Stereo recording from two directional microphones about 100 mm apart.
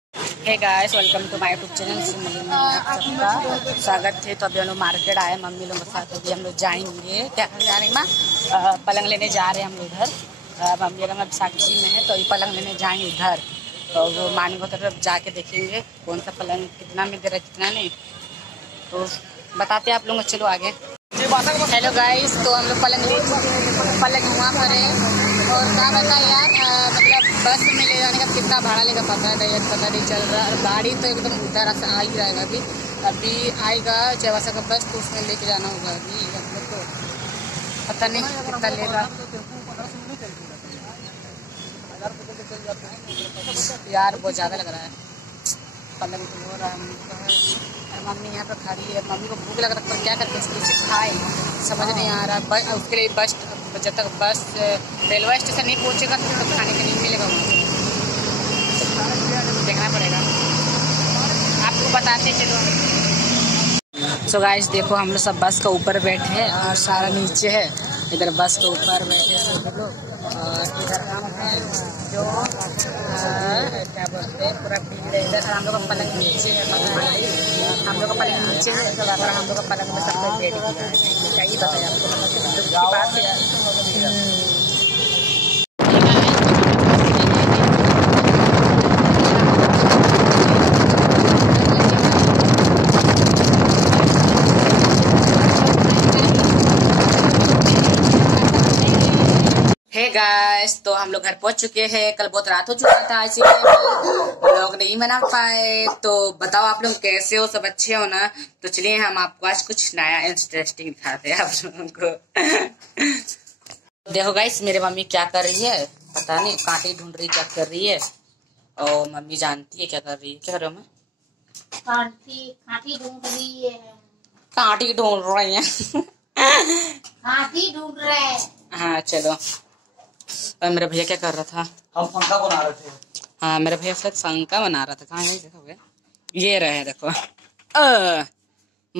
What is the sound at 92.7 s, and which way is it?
Vehicle, 30° right (ahead or behind).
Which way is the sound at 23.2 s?
30° left (ahead or behind).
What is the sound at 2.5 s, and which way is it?
A woman's voice, 40° right (ahead or behind).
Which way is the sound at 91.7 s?
30° right (ahead or behind).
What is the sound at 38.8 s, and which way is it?
Speech, 25° left (ahead or behind).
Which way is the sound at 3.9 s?
15° right (ahead or behind).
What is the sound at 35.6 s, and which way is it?
Vehicle, 35° left (ahead or behind).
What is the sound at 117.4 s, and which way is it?
Speech, 30° right (ahead or behind).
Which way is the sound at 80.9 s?
30° right (ahead or behind).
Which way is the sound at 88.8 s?
25° right (ahead or behind).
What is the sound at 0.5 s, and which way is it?
Speech, 10° right (ahead or behind).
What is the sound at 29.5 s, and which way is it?
Speech, 30° left (ahead or behind).